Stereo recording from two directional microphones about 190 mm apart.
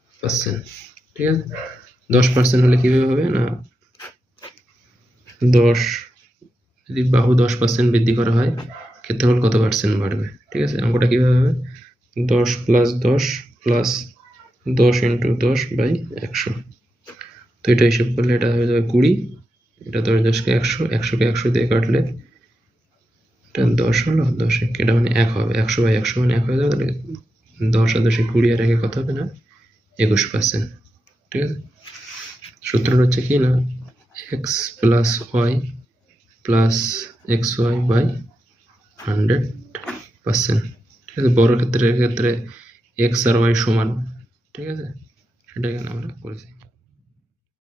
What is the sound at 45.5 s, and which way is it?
Speech, 10° right (ahead or behind).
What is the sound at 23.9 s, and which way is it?
Speech, centre (ahead or behind).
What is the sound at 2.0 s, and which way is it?
A man's voice, 5° right (ahead or behind).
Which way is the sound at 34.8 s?
10° right (ahead or behind).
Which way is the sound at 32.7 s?
10° right (ahead or behind).